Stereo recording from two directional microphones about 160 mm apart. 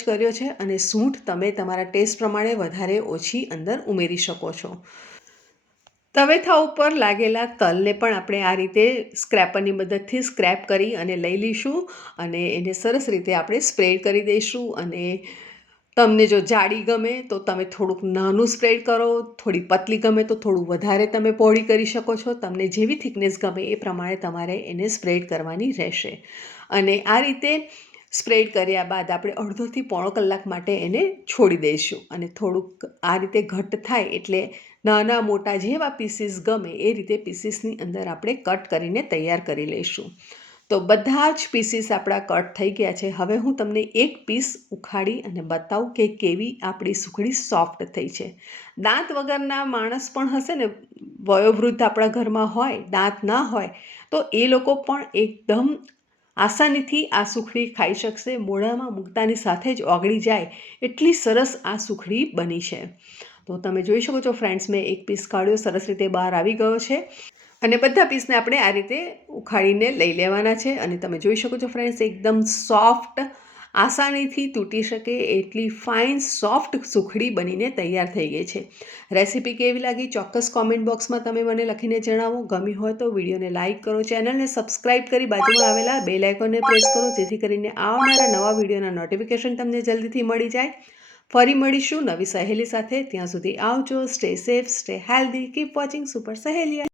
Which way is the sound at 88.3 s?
20° left (ahead or behind).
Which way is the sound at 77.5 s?
15° left (ahead or behind).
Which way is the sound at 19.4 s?
15° left (ahead or behind).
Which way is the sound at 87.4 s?
15° left (ahead or behind).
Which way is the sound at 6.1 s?
10° left (ahead or behind).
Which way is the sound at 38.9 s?
20° left (ahead or behind).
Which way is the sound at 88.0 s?
Centre (ahead or behind).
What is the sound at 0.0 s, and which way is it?
Speech, 15° left (ahead or behind).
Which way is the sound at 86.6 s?
Centre (ahead or behind).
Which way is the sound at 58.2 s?
15° left (ahead or behind).